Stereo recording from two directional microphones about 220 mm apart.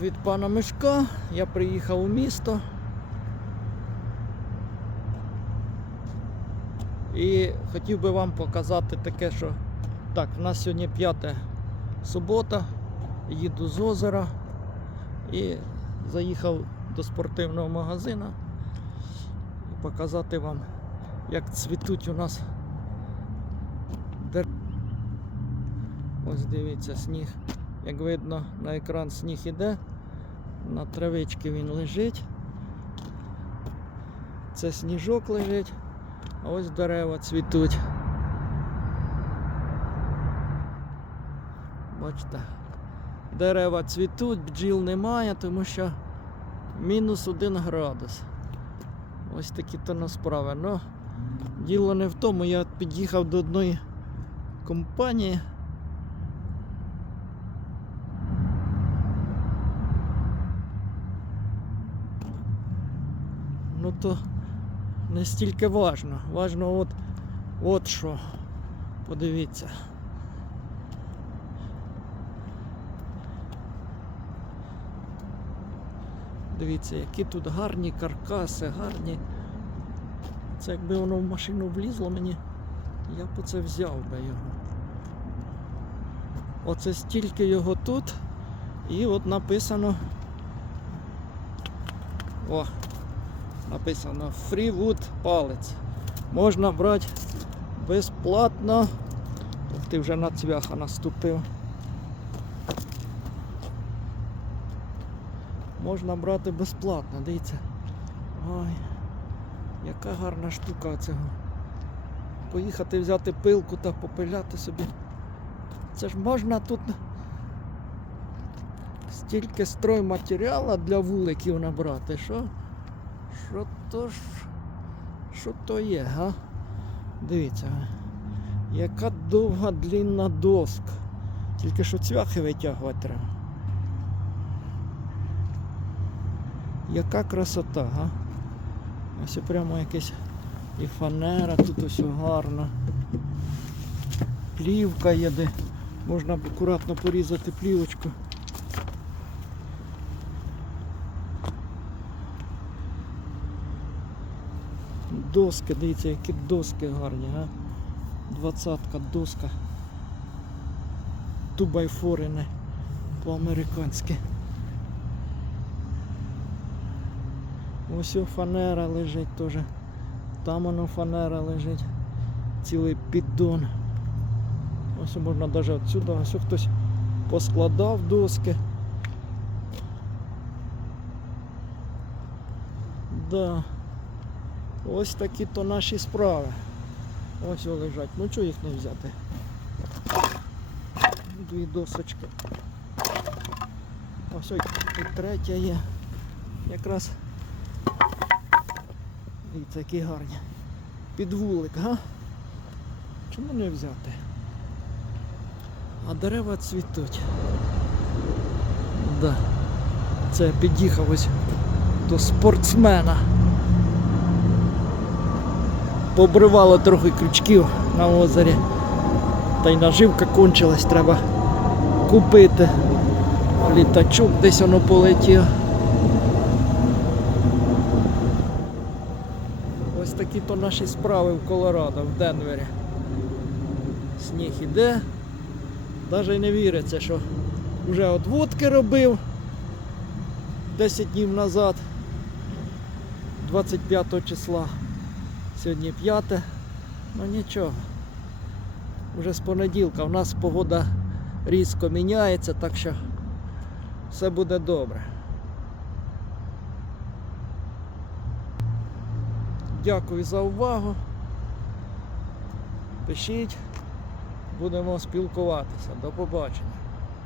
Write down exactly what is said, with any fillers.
Від пана Мишка я приїхав у місто і хотів би вам показати таке, що так, в нас сьогодні п'ята субота, їду з озера і заїхав до спортивного магазину і показати вам, як цвітуть у нас дерева. Ось дивіться, сніг, як видно на екран, сніг іде. На травичці він лежить. Це сніжок лежить, а ось дерева цвітуть. Бачите, дерева цвітуть, бджіл немає, тому що мінус один градус. Ось такі то на справи. Но діло не в тому, я під'їхав до одної компанії. Ну то не стільки важно. Важно от, от що. Подивіться. Дивіться, які тут гарні каркаси, гарні. Це якби воно в машину влізло мені, я б оце взяв би його. Оце стільки його тут. І от написано. О! Написано Free Wood палець. Можна брати безплатно. Ти вже на цвяха наступив. Можна брати безплатно, дивіться. Ой, яка гарна штука цього. Поїхати взяти пилку та попиляти собі. Це ж можна тут стільки стройматеріалу для вуликів набрати, що? Що то ж, що то є, га? Дивіться, яка довга длинна доска. Тільки що цвяхи витягувати треба. Яка красота, га? Ось прямо якесь і фанера, тут ось гарно. Плівка є, де можна акуратно порізати плівочку. Доски, дивіться, які доски гарні, га? Двадцятка доска. Тубайфорини по-американськи. Ось о фанера лежить теж. Там воно фанера лежить. Цілий піддон. Ось можна навіть відсюди. Ось хтось поскладав доски. Да. Ось такі то наші справи. Ось о лежать. Ну чого їх не взяти? Дві досочки. Ось і третя є. Якраз і такі гарні. Під вулик, га? Чому не взяти? А дерева цвітуть. Да. Це я під'їхав ось до спортсмена. Пообривало трохи крючків на озері. Та й наживка кончилась, треба купити. Літачок десь воно полетів. Ось такі то наші справи в Колорадо, в Денвері. Сніг іде. Навіть не віриться, що вже одводки робив десять днів назад, двадцять п'ятого числа. Сьогодні п'яте, ну нічого. Вже з понеділка. У нас погода різко міняється, так що все буде добре. Дякую за увагу. Пишіть, будемо спілкуватися. До побачення.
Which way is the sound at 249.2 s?
20° left (ahead or behind).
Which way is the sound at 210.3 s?
10° left (ahead or behind).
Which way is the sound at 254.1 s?
15° left (ahead or behind).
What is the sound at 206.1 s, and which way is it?
Speech, 15° left (ahead or behind).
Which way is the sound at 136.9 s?
20° left (ahead or behind).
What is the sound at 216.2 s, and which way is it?
Speech, 20° left (ahead or behind).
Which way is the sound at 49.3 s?
10° left (ahead or behind).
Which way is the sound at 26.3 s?
10° left (ahead or behind).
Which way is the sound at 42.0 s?
15° left (ahead or behind).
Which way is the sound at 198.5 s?
15° left (ahead or behind).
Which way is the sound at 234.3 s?
15° left (ahead or behind).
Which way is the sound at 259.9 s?
15° left (ahead or behind).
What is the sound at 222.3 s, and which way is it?
Speech, 10° left (ahead or behind).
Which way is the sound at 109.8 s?
15° left (ahead or behind).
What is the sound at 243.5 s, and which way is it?
Speech, 15° left (ahead or behind).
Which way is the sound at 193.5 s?
25° left (ahead or behind).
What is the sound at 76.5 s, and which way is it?
Speech, 20° left (ahead or behind).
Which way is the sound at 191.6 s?
15° left (ahead or behind).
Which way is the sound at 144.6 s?
10° left (ahead or behind).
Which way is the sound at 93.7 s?
10° left (ahead or behind).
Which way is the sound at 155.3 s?
15° left (ahead or behind).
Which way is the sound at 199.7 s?
10° left (ahead or behind).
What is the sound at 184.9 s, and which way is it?
Speech, 20° left (ahead or behind).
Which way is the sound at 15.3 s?
20° left (ahead or behind).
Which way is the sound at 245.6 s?
15° left (ahead or behind).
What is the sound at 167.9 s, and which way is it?
Speech, 15° left (ahead or behind).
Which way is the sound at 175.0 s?
15° left (ahead or behind).